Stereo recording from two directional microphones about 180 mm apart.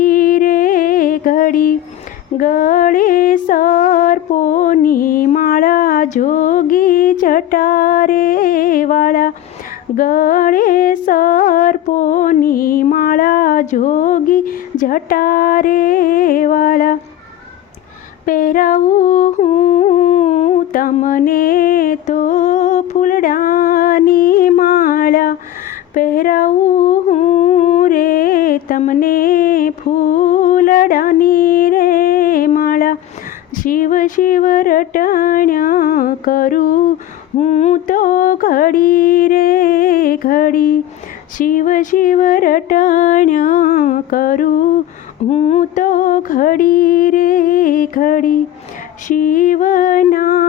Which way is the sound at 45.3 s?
40° left (ahead or behind).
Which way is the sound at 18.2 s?
50° left (ahead or behind).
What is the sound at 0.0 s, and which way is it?
Music, 50° left (ahead or behind).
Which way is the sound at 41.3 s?
45° left (ahead or behind).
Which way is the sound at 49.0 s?
50° left (ahead or behind).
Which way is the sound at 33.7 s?
50° left (ahead or behind).